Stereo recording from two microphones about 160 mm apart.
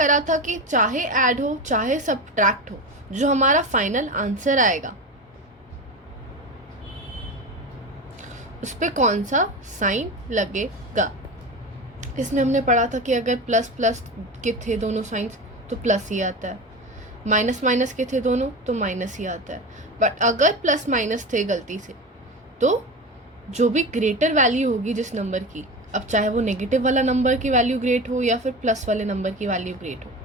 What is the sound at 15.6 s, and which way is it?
A woman's voice, 50° right (ahead or behind).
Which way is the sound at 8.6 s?
50° right (ahead or behind).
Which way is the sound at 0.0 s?
50° right (ahead or behind).